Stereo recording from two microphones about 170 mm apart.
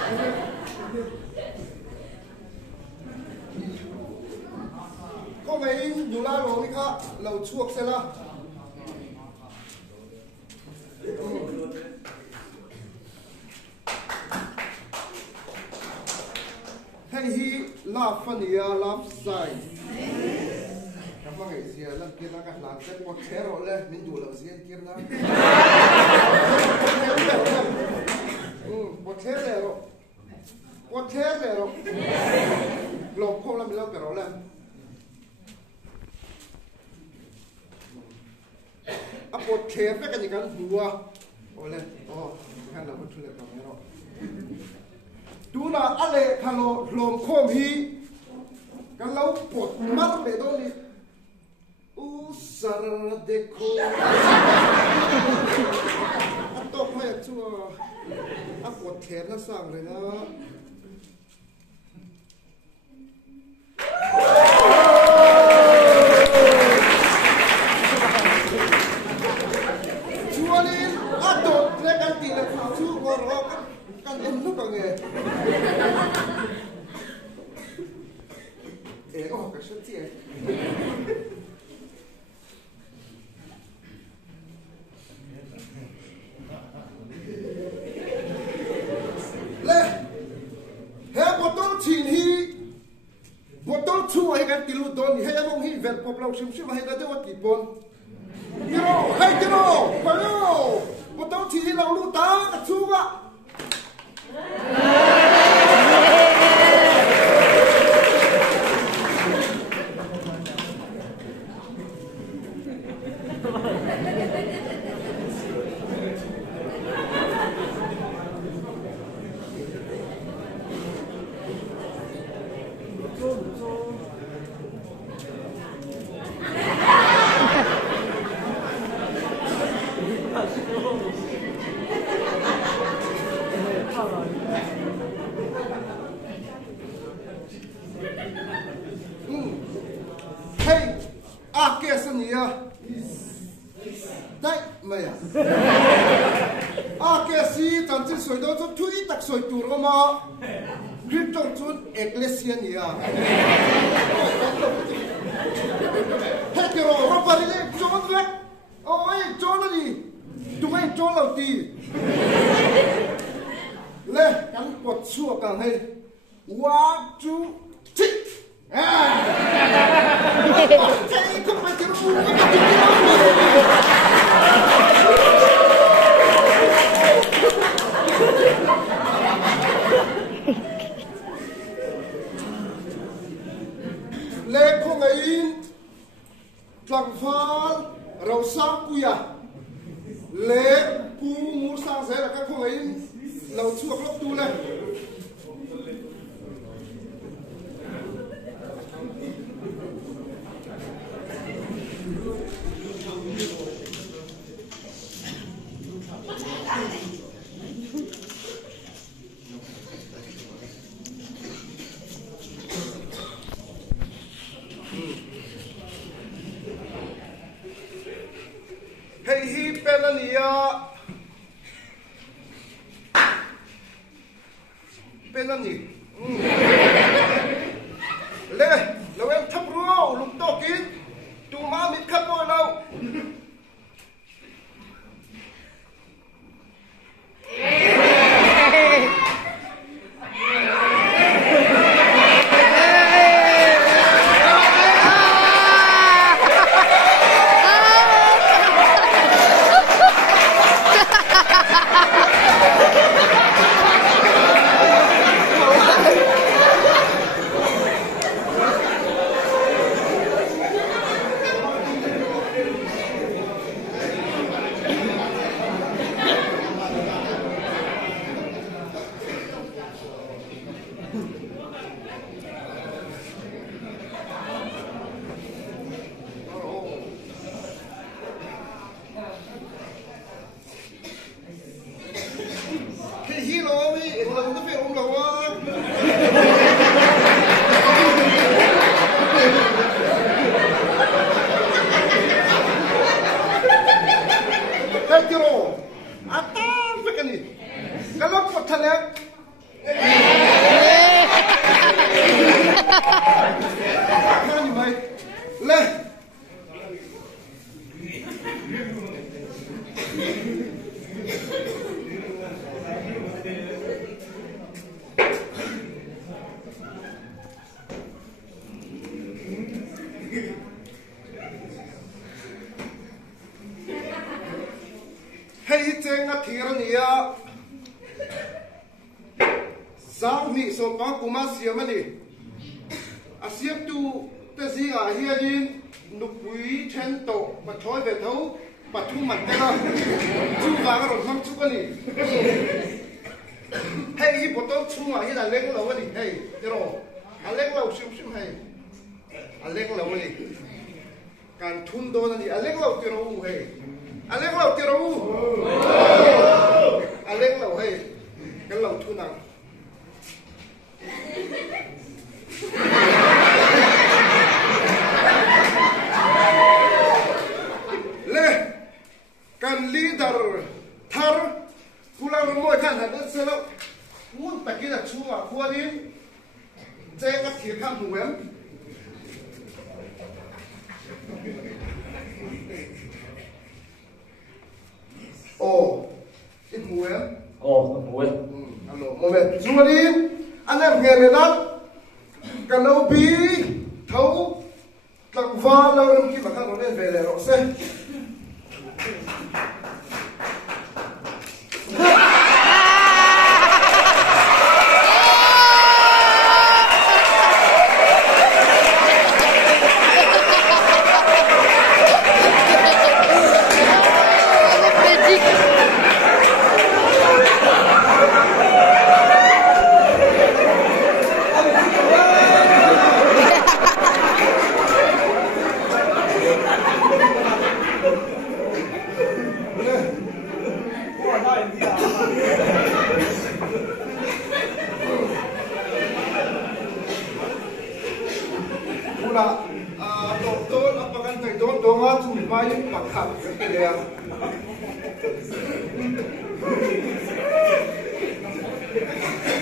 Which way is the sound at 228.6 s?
15° right (ahead or behind).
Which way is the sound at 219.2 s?
15° right (ahead or behind).